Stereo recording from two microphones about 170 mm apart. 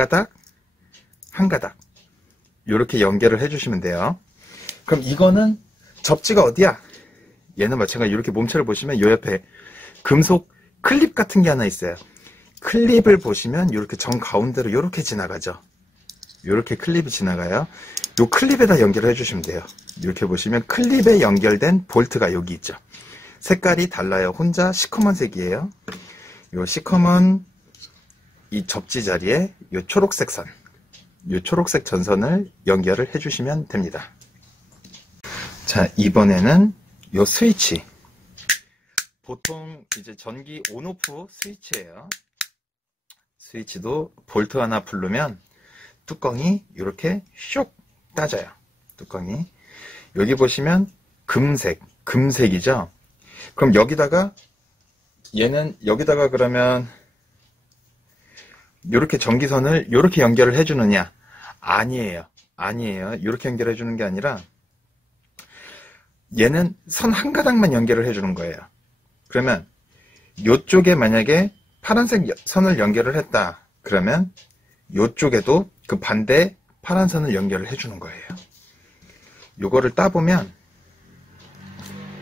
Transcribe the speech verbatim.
가닥, 한 가닥 이렇게 연결을 해주시면 돼요. 그럼 이거는 접지가 어디야? 얘는 마찬가지로 이렇게 몸체를 보시면 이 옆에 금속 클립 같은 게 하나 있어요. 클립을 보시면 이렇게 정 가운데로 이렇게 지나가죠. 이렇게 클립이 지나가요. 이 클립에다 연결을 해주시면 돼요. 이렇게 보시면 클립에 연결된 볼트가 여기 있죠. 색깔이 달라요. 혼자 시커먼 색이에요. 이 시커먼 이 접지 자리에 이 초록색 선, 이 초록색 전선을 연결을 해주시면 됩니다. 자, 이번에는 이 스위치. 보통 이제 전기 온오프 스위치예요. 스위치도 볼트 하나 풀르면 뚜껑이 이렇게 쇽 따져요. 뚜껑이. 여기 보시면 금색, 금색이죠. 그럼 여기다가 얘는 여기다가 그러면 이렇게 전기선을 이렇게 연결을 해주느냐? 아니에요. 아니에요. 이렇게 연결해 주는 게 아니라 얘는 선 한 가닥만 연결을 해주는 거예요. 그러면 이쪽에 만약에 파란색 선을 연결을 했다. 그러면 이쪽에도 그 반대 파란 선을 연결을 해주는 거예요. 요거를 따보면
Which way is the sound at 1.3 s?
10° left (ahead or behind).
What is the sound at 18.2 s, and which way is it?
Speech, 15° left (ahead or behind).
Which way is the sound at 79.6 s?
5° left (ahead or behind).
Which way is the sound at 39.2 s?
5° left (ahead or behind).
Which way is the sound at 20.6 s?
15° left (ahead or behind).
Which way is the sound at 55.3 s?
30° left (ahead or behind).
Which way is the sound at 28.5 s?
10° left (ahead or behind).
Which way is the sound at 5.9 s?
15° left (ahead or behind).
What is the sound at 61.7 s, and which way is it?
Speech, 10° left (ahead or behind).